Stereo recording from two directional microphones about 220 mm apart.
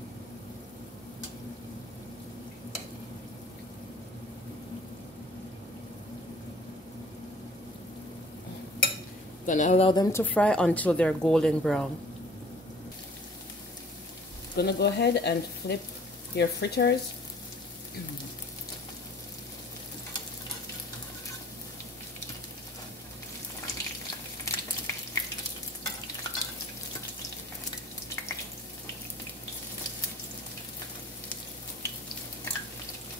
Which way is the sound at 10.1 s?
5° left (ahead or behind).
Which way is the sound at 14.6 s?
50° left (ahead or behind).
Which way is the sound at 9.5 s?
30° left (ahead or behind).